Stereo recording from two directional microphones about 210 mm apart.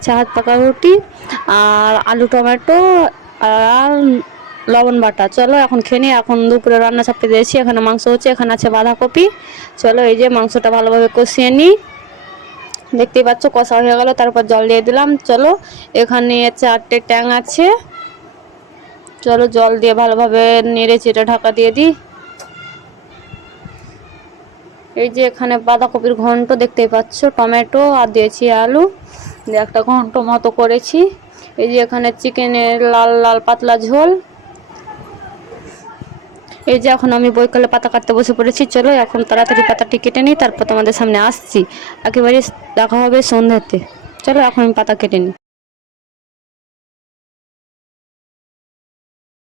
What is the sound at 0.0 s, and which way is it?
Speech, 45° right (ahead or behind).